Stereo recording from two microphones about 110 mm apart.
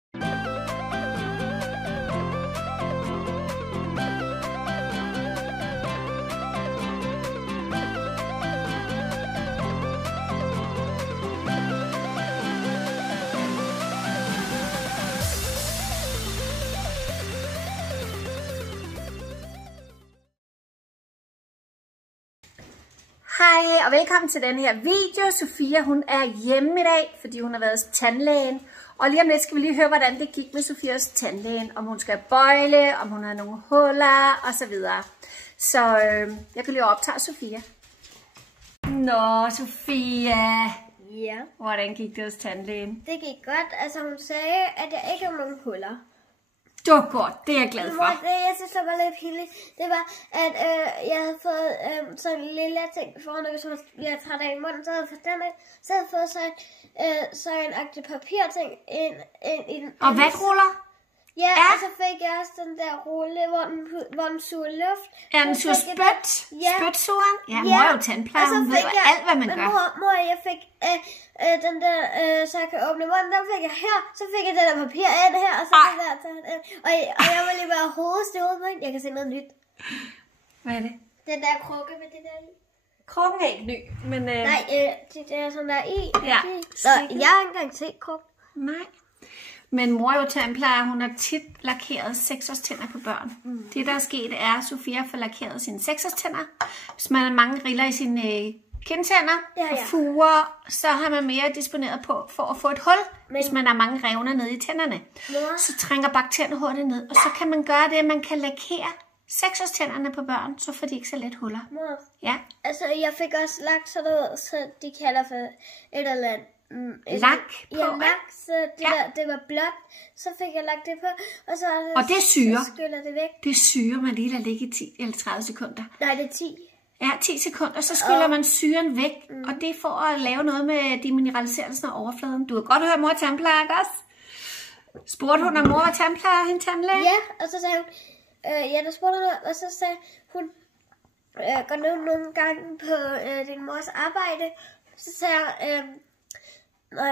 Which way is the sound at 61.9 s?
25° left (ahead or behind).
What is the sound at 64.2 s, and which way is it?
A child's voice, 20° left (ahead or behind).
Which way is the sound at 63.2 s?
30° left (ahead or behind).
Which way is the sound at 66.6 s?
15° left (ahead or behind).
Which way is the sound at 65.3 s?
5° left (ahead or behind).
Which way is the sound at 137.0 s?
35° left (ahead or behind).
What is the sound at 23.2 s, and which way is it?
A woman's voice, 20° left (ahead or behind).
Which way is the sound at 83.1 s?
25° right (ahead or behind).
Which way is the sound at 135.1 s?
5° left (ahead or behind).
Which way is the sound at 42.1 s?
10° left (ahead or behind).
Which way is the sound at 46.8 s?
5° left (ahead or behind).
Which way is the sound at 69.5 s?
15° left (ahead or behind).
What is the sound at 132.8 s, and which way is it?
A woman's voice, centre (ahead or behind).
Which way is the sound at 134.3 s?
5° left (ahead or behind).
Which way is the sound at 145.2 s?
35° left (ahead or behind).